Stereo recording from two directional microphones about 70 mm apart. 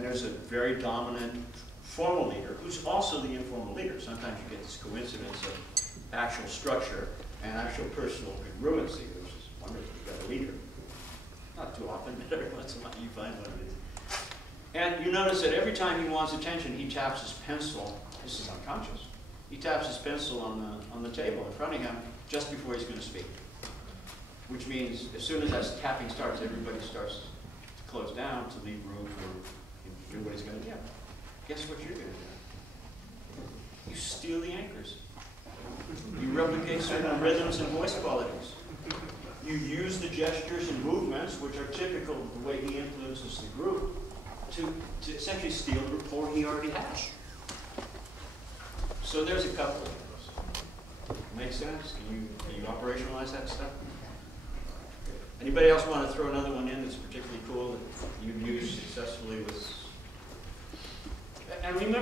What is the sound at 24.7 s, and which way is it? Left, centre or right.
A man's voice, centre.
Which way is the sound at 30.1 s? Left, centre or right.
Centre.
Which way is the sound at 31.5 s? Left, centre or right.
Centre.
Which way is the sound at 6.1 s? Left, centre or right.
Centre.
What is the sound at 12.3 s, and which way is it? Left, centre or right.
Speech, centre.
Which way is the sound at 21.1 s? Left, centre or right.
Centre.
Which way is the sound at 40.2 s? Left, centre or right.
Centre.